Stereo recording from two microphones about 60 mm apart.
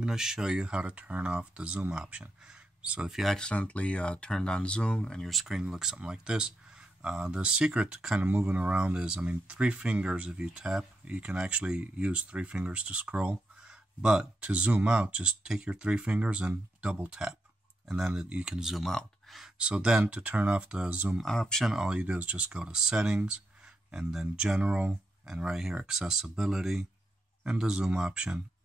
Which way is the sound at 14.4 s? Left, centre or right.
Right.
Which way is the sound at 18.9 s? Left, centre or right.
Centre.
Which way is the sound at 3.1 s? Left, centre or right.
Centre.